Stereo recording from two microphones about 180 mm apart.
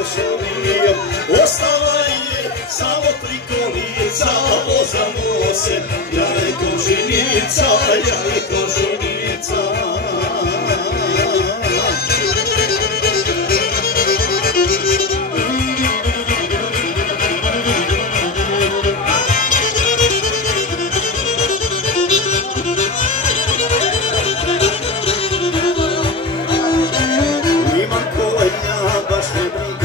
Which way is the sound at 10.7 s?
60° left (ahead or behind).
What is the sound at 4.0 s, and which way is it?
Music, 60° left (ahead or behind).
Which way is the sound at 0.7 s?
65° left (ahead or behind).